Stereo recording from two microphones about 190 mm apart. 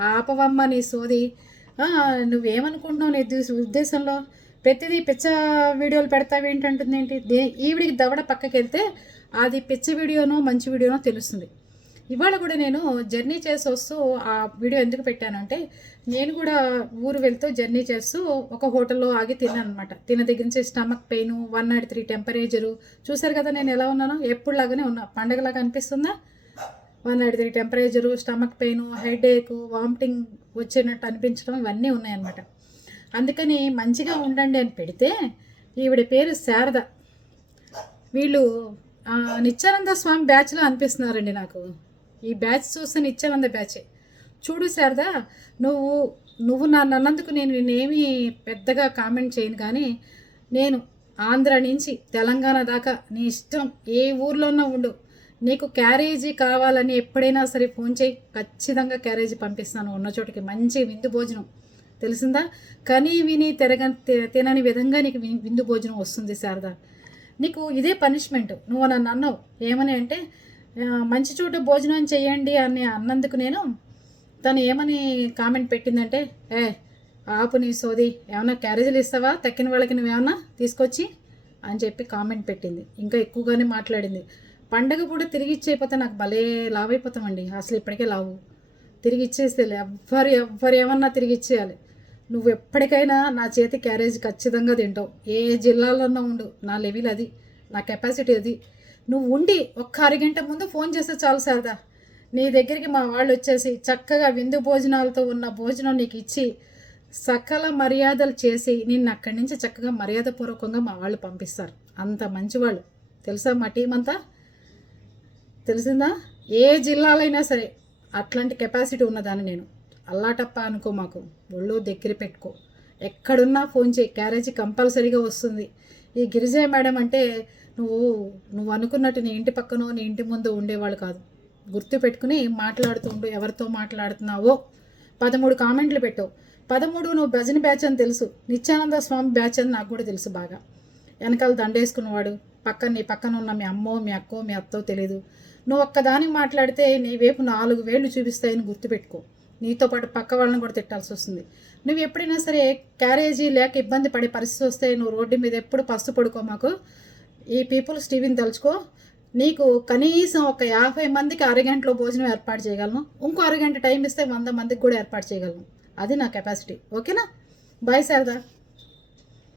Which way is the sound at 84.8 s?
20° left (ahead or behind).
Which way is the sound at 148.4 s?
20° left (ahead or behind).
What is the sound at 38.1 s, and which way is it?
Speech, 25° left (ahead or behind).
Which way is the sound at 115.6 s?
20° left (ahead or behind).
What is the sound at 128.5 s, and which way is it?
Speech, 20° left (ahead or behind).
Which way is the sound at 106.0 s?
20° left (ahead or behind).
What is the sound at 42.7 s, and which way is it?
Speech, 25° left (ahead or behind).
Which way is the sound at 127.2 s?
20° left (ahead or behind).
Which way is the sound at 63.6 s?
20° left (ahead or behind).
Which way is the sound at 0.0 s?
20° left (ahead or behind).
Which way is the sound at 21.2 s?
20° left (ahead or behind).